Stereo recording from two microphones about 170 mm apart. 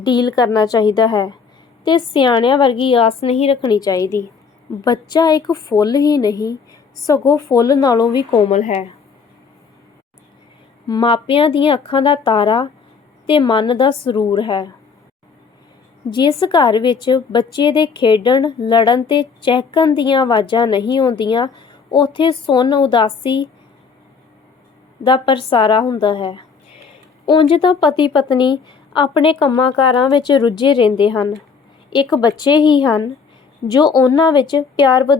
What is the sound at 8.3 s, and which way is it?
Speech, 40° left (ahead or behind).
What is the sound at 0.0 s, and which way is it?
Speech, 25° left (ahead or behind).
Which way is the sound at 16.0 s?
25° left (ahead or behind).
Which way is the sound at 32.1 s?
25° left (ahead or behind).